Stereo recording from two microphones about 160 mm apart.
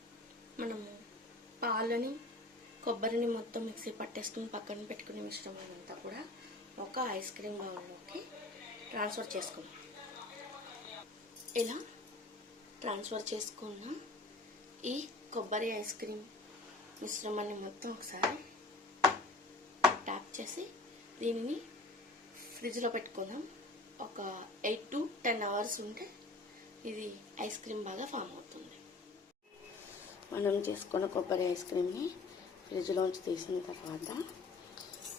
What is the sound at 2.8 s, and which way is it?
Speech, 60° right (ahead or behind).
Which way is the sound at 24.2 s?
55° right (ahead or behind).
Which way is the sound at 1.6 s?
70° right (ahead or behind).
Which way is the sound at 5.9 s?
80° right.